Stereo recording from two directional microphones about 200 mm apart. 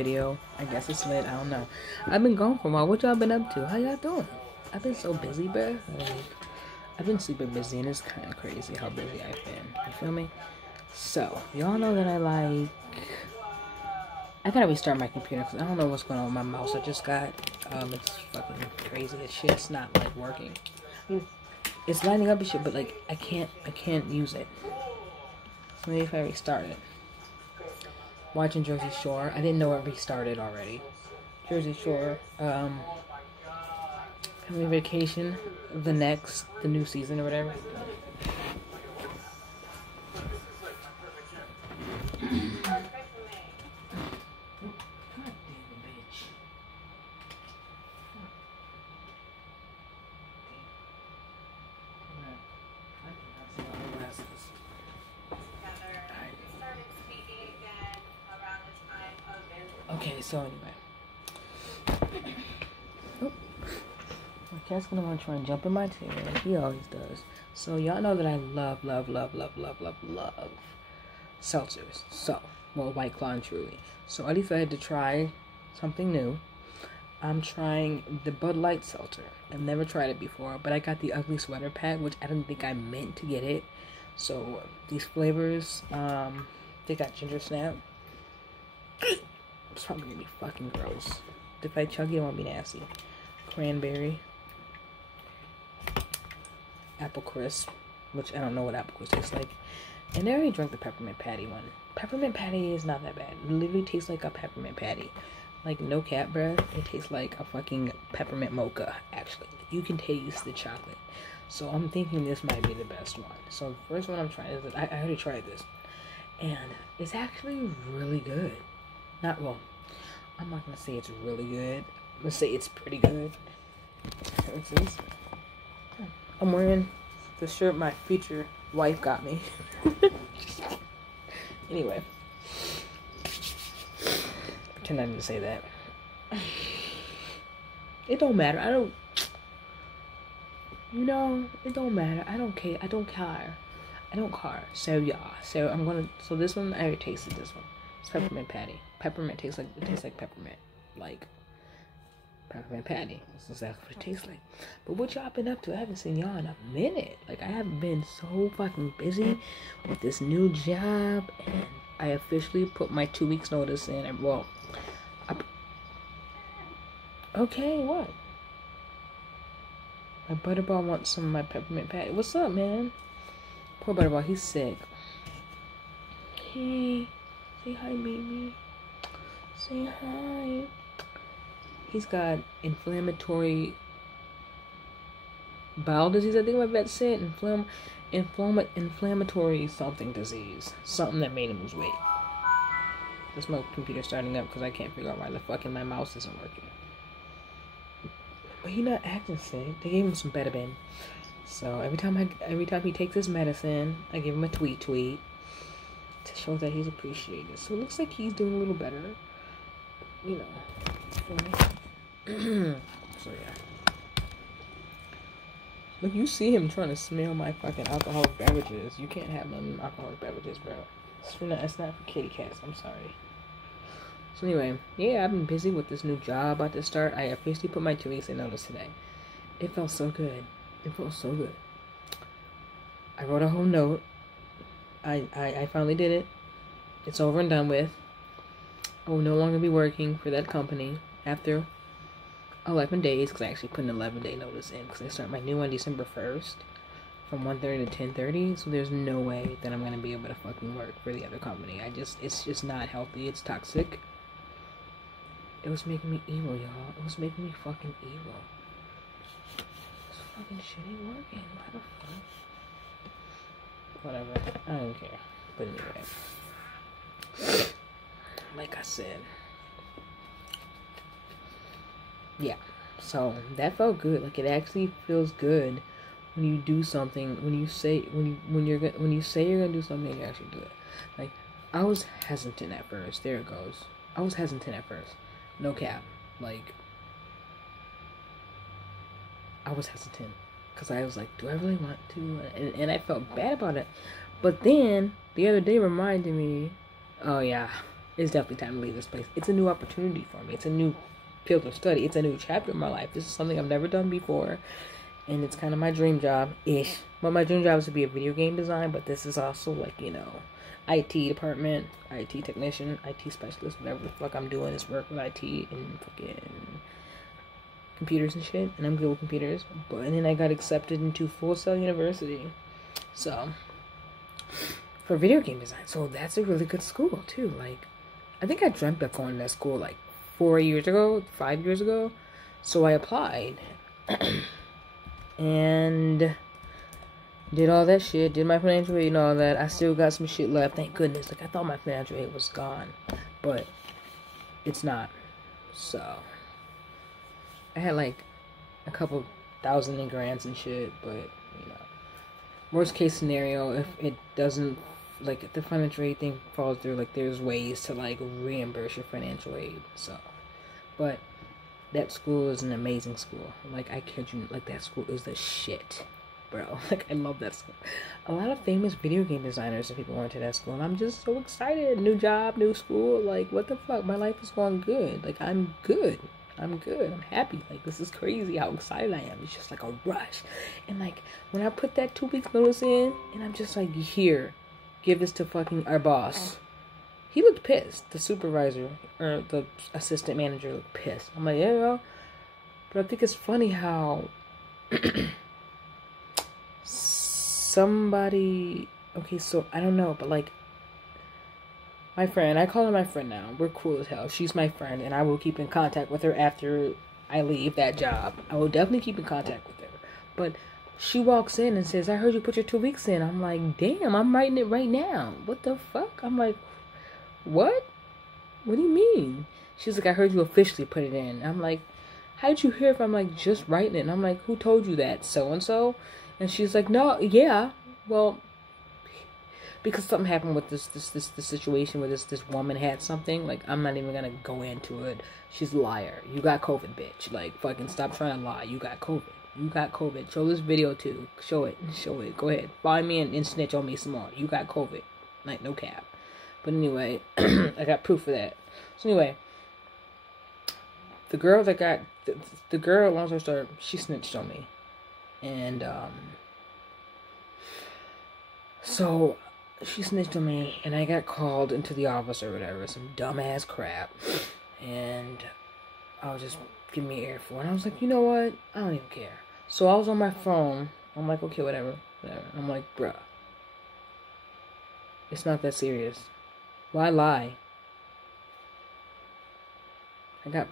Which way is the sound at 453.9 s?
25° right (ahead or behind).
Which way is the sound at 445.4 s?
25° left (ahead or behind).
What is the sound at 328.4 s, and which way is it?
Speech, 15° left (ahead or behind).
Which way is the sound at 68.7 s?
25° left (ahead or behind).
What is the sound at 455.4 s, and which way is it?
Speech, 25° left (ahead or behind).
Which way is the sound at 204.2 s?
25° left (ahead or behind).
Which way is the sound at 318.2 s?
25° right (ahead or behind).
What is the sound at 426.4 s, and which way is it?
Speech, 5° right (ahead or behind).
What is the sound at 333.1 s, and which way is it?
Speech, centre (ahead or behind).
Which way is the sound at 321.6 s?
Centre (ahead or behind).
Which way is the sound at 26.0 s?
25° left (ahead or behind).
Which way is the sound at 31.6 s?
30° left (ahead or behind).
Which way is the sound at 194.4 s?
Centre (ahead or behind).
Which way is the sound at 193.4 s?
25° left (ahead or behind).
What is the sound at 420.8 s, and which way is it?
Speech, 20° left (ahead or behind).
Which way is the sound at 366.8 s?
25° left (ahead or behind).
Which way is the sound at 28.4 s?
20° left (ahead or behind).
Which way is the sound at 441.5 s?
10° left (ahead or behind).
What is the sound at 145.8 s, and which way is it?
Speech, 25° left (ahead or behind).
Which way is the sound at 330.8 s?
5° right (ahead or behind).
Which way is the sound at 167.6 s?
25° left (ahead or behind).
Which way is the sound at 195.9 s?
Centre (ahead or behind).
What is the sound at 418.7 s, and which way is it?
Speech, 25° left (ahead or behind).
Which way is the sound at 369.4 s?
5° right (ahead or behind).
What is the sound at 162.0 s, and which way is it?
Speech, centre (ahead or behind).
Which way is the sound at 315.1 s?
20° left (ahead or behind).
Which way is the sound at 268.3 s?
25° left (ahead or behind).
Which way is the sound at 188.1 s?
Centre (ahead or behind).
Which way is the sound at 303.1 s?
25° right (ahead or behind).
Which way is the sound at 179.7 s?
25° left (ahead or behind).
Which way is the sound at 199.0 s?
30° left (ahead or behind).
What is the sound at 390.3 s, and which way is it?
Speech, centre (ahead or behind).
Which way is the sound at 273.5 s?
25° left (ahead or behind).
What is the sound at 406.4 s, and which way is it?
Speech, 5° left (ahead or behind).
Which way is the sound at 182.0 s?
5° left (ahead or behind).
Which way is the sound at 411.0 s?
10° right (ahead or behind).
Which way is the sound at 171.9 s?
5° left (ahead or behind).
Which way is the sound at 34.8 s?
20° left (ahead or behind).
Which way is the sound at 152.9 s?
Centre (ahead or behind).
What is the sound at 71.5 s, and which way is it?
Speech, 20° left (ahead or behind).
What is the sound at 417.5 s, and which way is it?
Speech, 25° left (ahead or behind).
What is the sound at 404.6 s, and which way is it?
Speech, 5° left (ahead or behind).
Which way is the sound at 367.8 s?
5° right (ahead or behind).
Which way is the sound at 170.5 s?
25° left (ahead or behind).